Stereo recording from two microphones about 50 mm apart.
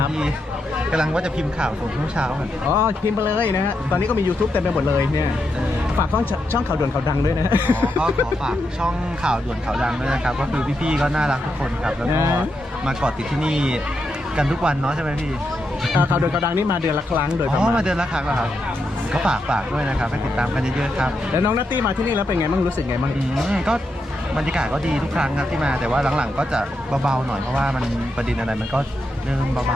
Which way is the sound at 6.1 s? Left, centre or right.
Left.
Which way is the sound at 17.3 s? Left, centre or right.
Centre.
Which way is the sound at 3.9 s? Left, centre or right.
Left.